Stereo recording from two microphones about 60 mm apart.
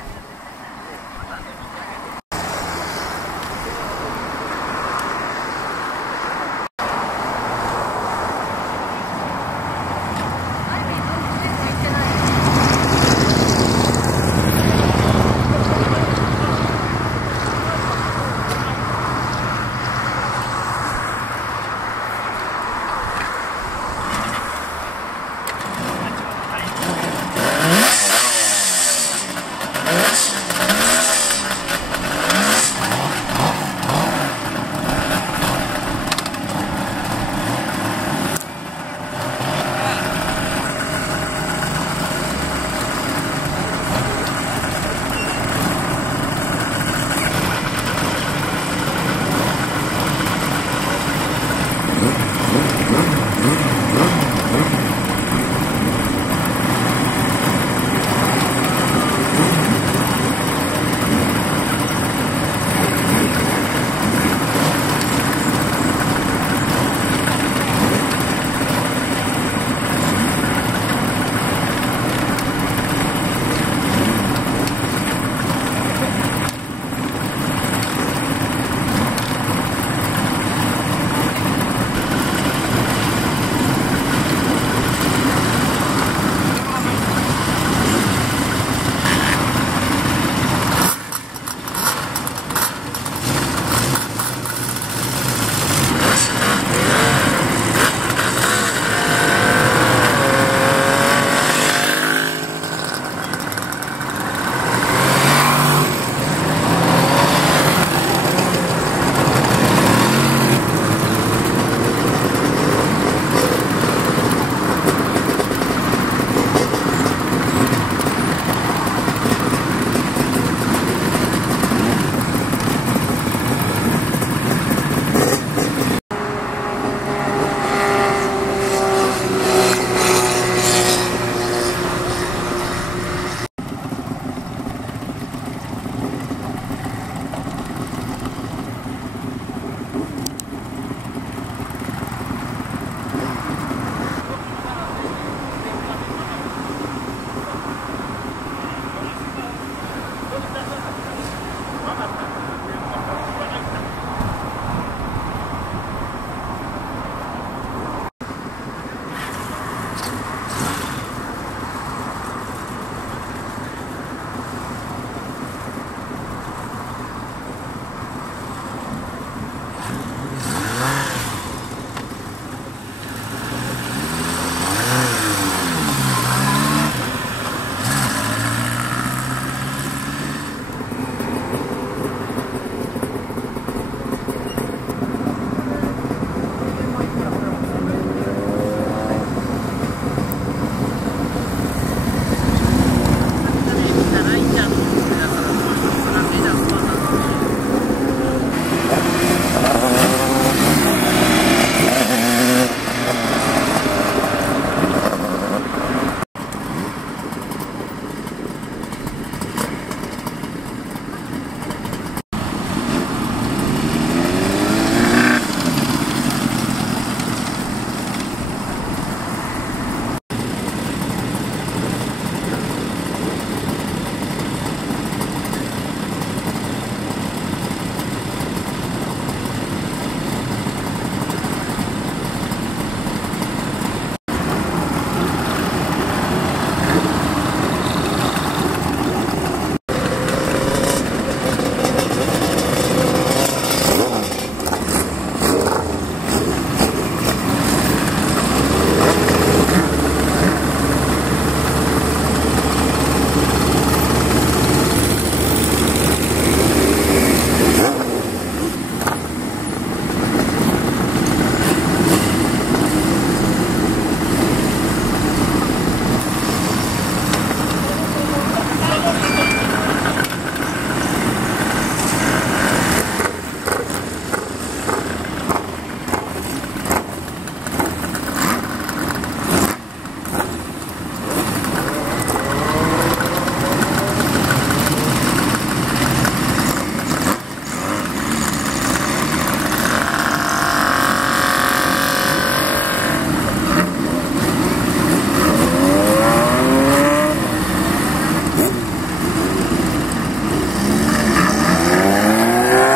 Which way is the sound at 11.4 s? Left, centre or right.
Left.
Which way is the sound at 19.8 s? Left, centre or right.
Left.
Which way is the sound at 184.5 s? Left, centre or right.
Left.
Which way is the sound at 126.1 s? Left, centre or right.
Left.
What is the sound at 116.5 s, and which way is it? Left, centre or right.
Vehicle, centre.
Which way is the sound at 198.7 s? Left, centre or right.
Centre.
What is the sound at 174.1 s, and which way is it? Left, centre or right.
Vehicle, centre.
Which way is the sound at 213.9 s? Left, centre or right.
Centre.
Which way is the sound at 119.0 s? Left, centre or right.
Centre.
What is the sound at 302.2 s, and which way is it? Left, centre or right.
Vehicle, left.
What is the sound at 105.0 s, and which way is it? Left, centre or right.
Vehicle, centre.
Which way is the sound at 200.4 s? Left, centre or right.
Centre.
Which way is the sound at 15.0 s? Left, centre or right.
Centre.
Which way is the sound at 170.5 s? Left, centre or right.
Centre.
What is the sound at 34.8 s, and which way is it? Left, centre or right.
Vehicle, centre.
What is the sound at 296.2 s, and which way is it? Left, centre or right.
Vehicle, left.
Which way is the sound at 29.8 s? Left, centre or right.
Centre.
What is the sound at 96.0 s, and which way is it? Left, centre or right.
Vehicle, centre.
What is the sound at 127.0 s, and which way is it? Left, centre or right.
Vehicle, centre.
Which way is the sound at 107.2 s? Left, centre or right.
Centre.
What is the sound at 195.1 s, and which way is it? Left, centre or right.
Vehicle, right.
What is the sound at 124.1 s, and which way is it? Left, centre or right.
Vehicle, left.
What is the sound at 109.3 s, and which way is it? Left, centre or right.
Vehicle, centre.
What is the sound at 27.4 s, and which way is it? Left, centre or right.
Vehicle, centre.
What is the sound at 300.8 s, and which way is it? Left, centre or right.
Vehicle, centre.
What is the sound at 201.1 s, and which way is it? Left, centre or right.
Chainsaw, centre.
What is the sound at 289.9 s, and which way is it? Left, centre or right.
Vehicle, centre.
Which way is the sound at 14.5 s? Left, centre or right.
Left.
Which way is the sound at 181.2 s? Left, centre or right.
Left.